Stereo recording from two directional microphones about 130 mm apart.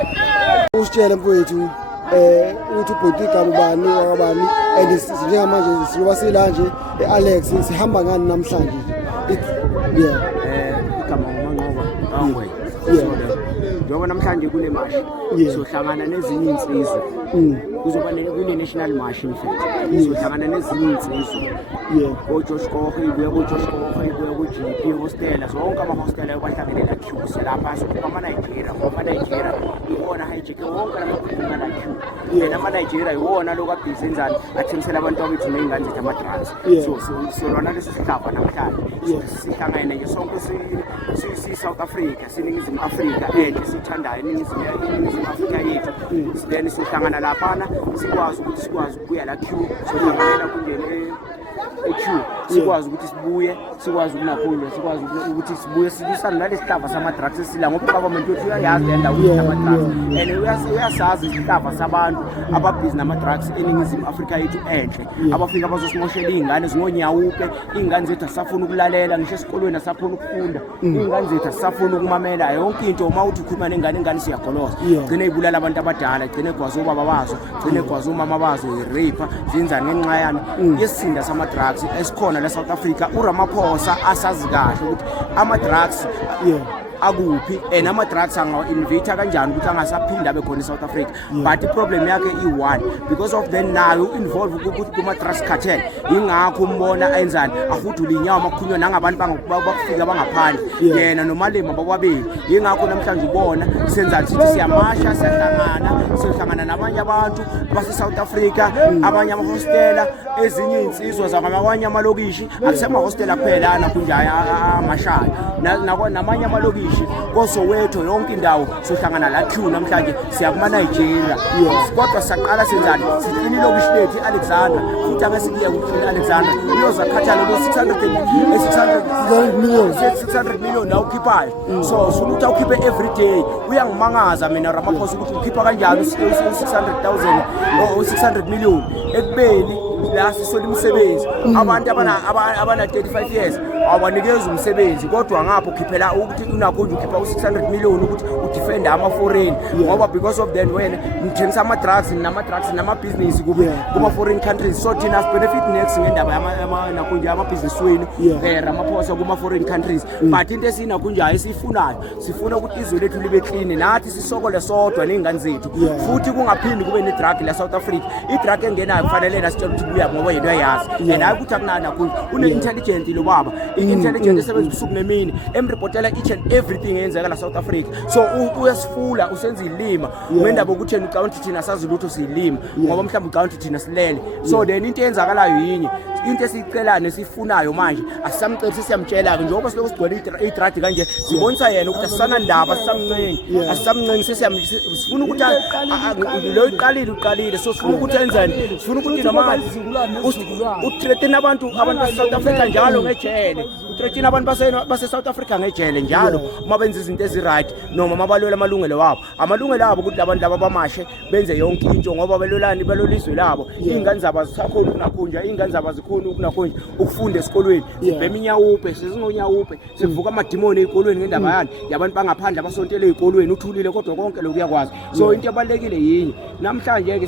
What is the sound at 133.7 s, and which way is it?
Speech, 20° left (ahead or behind).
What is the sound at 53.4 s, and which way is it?
Speech, 30° left (ahead or behind).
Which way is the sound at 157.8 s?
30° left (ahead or behind).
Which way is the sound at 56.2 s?
20° left (ahead or behind).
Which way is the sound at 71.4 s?
15° left (ahead or behind).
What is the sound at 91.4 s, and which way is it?
A man's voice, 30° left (ahead or behind).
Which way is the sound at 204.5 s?
50° left (ahead or behind).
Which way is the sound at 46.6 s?
20° left (ahead or behind).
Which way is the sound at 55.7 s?
30° left (ahead or behind).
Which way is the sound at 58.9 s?
30° left (ahead or behind).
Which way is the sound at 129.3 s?
40° left (ahead or behind).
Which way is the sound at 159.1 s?
30° left (ahead or behind).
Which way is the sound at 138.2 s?
20° left (ahead or behind).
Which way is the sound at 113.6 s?
35° left (ahead or behind).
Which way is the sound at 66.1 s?
30° left (ahead or behind).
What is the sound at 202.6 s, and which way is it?
Speech, 50° left (ahead or behind).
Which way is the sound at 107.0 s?
30° left (ahead or behind).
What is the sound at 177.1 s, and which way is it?
A man's voice, 25° left (ahead or behind).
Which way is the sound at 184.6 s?
30° left (ahead or behind).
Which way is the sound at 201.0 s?
45° left (ahead or behind).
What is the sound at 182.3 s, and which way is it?
Speech, 35° left (ahead or behind).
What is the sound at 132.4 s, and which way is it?
Speech, 30° left (ahead or behind).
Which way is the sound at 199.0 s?
25° left (ahead or behind).